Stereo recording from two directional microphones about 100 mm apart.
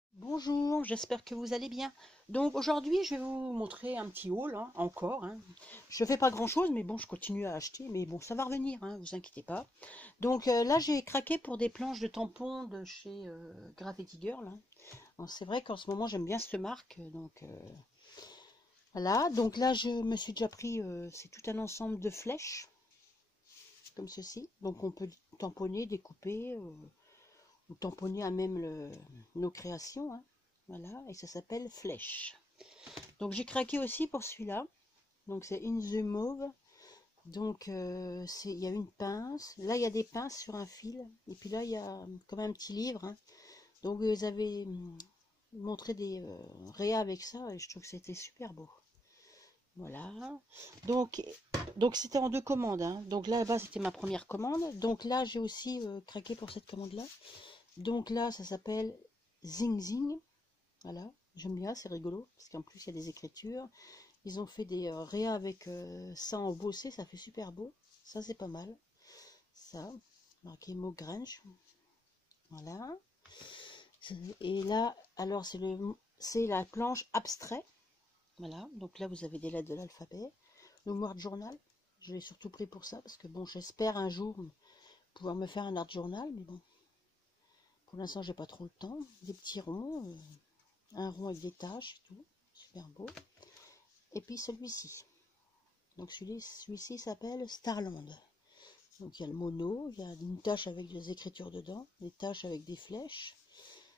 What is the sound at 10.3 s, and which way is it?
Speech, 40° left (ahead or behind).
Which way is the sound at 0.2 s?
40° left (ahead or behind).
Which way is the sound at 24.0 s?
40° left (ahead or behind).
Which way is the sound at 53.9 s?
5° left (ahead or behind).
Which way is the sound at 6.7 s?
15° left (ahead or behind).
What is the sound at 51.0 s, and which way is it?
Speech, 40° right (ahead or behind).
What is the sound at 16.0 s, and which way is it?
Speech, 45° left (ahead or behind).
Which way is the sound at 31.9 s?
20° left (ahead or behind).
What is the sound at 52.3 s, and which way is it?
Speech, 25° right (ahead or behind).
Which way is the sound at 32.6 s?
5° right (ahead or behind).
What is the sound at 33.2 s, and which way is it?
Speech, 10° left (ahead or behind).